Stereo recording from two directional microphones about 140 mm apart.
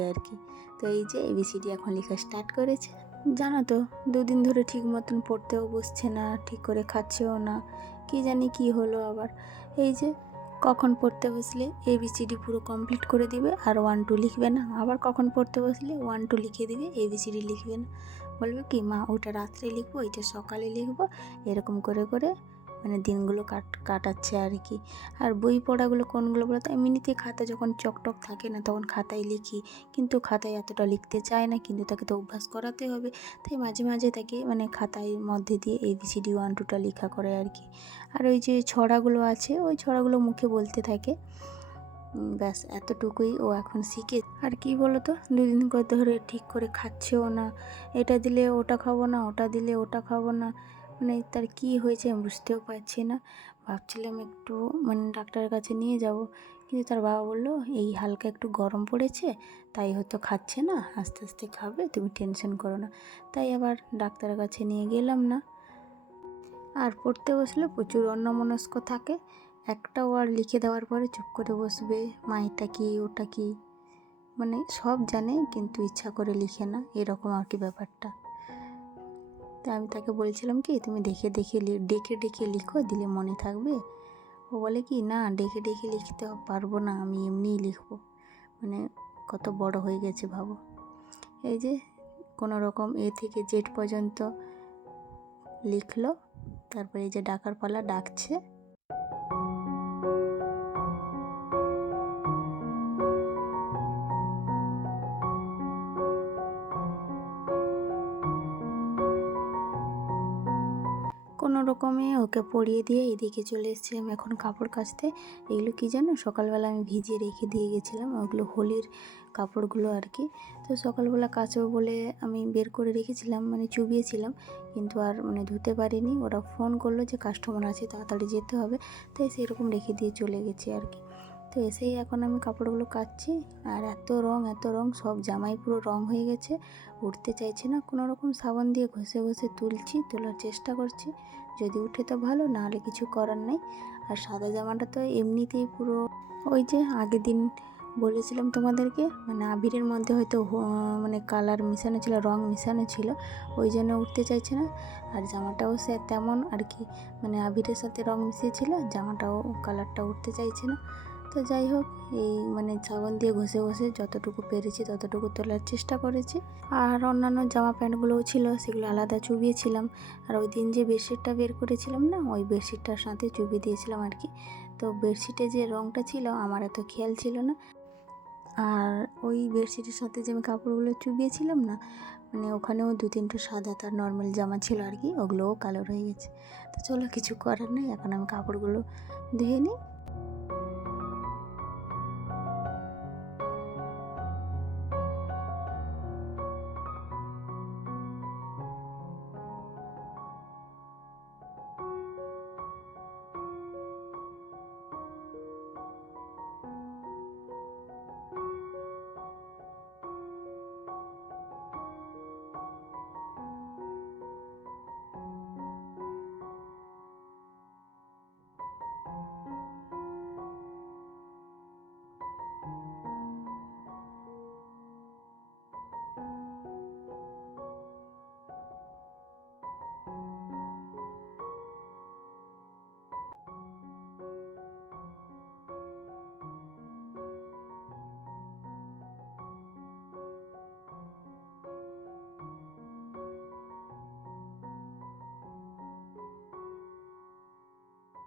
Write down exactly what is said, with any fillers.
আর কি। তো এই যে এবিসিডি এখন লেখা স্টার্ট করেছে। জানো তো দুদিন ধরে ঠিক মতন পড়তেও বসছে না, ঠিক করে খাচ্ছেও না, কি জানি কি হলো আবার। এই যে কখন পড়তে বসলে এবিসিডি পুরো কমপ্লিট করে দিবে আর ওয়ান টু লিখবে না, আবার কখন পড়তে বসলে ওয়ান টু লিখে দিবে, এবিসিডি লিখবে না, বলবে কি মা ওইটা রাত্রে লিখবো, ওইটা সকালে লিখবো, এরকম করে করে মানে দিনগুলো কাট কাটাচ্ছে আর কি। আর বই পড়াগুলো কোনগুলো বলো তো, এমনিতে খাতা যখন চকটক থাকে না তখন খাতায় লিখি, কিন্তু খাতায় এতটা লিখতে চায় না, কিন্তু তাকে তো অভ্যাস করাতে হবে, তাই মাঝে মাঝে তাকে মানে খাতায় মধ্যে দিয়ে এবিসিডি ওয়ান টুটা লেখা করে আর কি। আর ওই যে ছড়াগুলো আছে ওই ছড়াগুলো মুখে বলতে থাকে, ব্যাস এতটুকুই ও এখন শিখে। আর কি বলো তো দুদিন করে ধরে ঠিক করে খাচ্ছেও না, এটা দিলে ওটা খাবো না, ওটা দিলে ওটা খাবো না, মানে তার কি হয়েছে আমি বুঝতেও পারছি না। ভাবছিলাম একটু মানে ডাক্তারের কাছে নিয়ে যাব, কিন্তু তার বাবা বললো এই হালকা একটু গরম পড়েছে তাই হয়তো খাচ্ছে না, আস্তে আস্তে খাবে, তুমি টেনশন করো না। তাই আবার ডাক্তারের কাছে নিয়ে গেলাম না। আর পড়তে বসলে প্রচুর অন্যমনস্ক থাকে, একটা ওয়ার্ড লিখে দেওয়ার পরে চুপ করে বসবে, মা এটা কি ওটা কি, মানে সব জানে কিন্তু ইচ্ছা করে লিখে না, এরকম আর কি ব্যাপারটা। তা আমি তাকে বলছিলাম কি তুমি দেখে দেখে ডেকে ডেকে লিখো, দিলে মনে থাকবে। ও বলে কি না ডেকে ডেকে লিখতে পারবো না, আমি এমনিই লিখবো, মানে কত বড় হয়ে গেছে ভাবো। এই যে কোনো রকম এ থেকে জেড পর্যন্ত লিখলো, তারপরে এই যে ডাকার পালা ডাকছে। কোনো রকমে ওকে পড়িয়ে দিয়ে এদিকে চলে এসেছিলাম এখন কাপড় কাচতে। এগুলো কি জানো সকালবেলা আমি ভিজিয়ে রেখে দিয়ে গেছিলাম, ওগুলো হোলির কাপড়গুলো আর কি। তো সকালবেলা কাচবো বলে আমি বের করে রেখেছিলাম, মানে চুবিয়েছিলাম, কিন্তু আর মানে ধুতে পারিনি। ওরা ফোন করলো যে কাস্টমার আছে তাড়াতাড়ি যেতে হবে, তাই সেরকম রেখে দিয়ে চলে গেছি আর কি। তো এসেই এখন আমি কাপড়গুলো কাচছি, আর এত রং এত রং সব জামাই পুরো রং হয়ে গেছে, উঠতে চাইছে না। কোনো রকম সাবান দিয়ে ঘষে ঘষে তুলছি, তোলার চেষ্টা করছি, যদি উঠে তো ভালো, নাহলে কিছু করার নেই। আর সাদা জামাটা তো এমনিতেই পুরো ওই যে আগের দিন বলেছিলাম তোমাদেরকে, মানে আবিরের মধ্যে হয়তো মানে কালার মিশানো ছিল, রং মিশানো ছিল, ওই জন্য উঠতে চাইছে না। আর জামাটাও সে তেমন আর কি, মানে আবিরের সাথে রং মিশিয়েছিল, জামাটাও কালারটা উঠতে চাইছে না। তো যাই হোক এই মানে সাবান দিয়ে ঘষে ঘষে যতটুকু পেরেছি ততটুকু তোলার চেষ্টা করেছি। আর অন্যান্য জামা প্যান্টগুলোও ছিল, সেগুলো আলাদা চুবিয়েছিলাম। আর ওই দিন যে বেডশিটটা বের করেছিলাম না, ওই বেডশিটটার সাথে চুবিয়ে দিয়েছিলাম আর কি। তো বেডশিটে যে রঙটা ছিল আমার এত খেয়াল ছিল না। আর ওই বেডশিটের সাথে যে আমি কাপড়গুলো চুবিয়েছিলাম না, মানে ওখানেও দু তিনটে সাদা তার নর্মাল জামা ছিল আর কি, ওগুলোও কালার হয়ে গেছে। তো চলো কিছু করার নেই, এখন আমি কাপড়গুলো ধুয়ে নিই।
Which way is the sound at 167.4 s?
35° right (ahead or behind).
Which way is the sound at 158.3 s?
30° right (ahead or behind).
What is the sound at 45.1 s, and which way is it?
Speech, 35° right (ahead or behind).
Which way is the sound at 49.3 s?
40° right (ahead or behind).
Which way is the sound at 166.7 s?
30° right (ahead or behind).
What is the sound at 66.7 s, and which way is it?
Speech, 35° right (ahead or behind).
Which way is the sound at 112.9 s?
35° right (ahead or behind).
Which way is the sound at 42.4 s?
40° right (ahead or behind).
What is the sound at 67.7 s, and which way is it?
A woman's voice, 30° right (ahead or behind).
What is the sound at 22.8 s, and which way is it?
Speech, 45° right (ahead or behind).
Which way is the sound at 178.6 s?
40° right (ahead or behind).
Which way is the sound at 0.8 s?
30° right (ahead or behind).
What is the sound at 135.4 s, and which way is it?
Speech, 40° right (ahead or behind).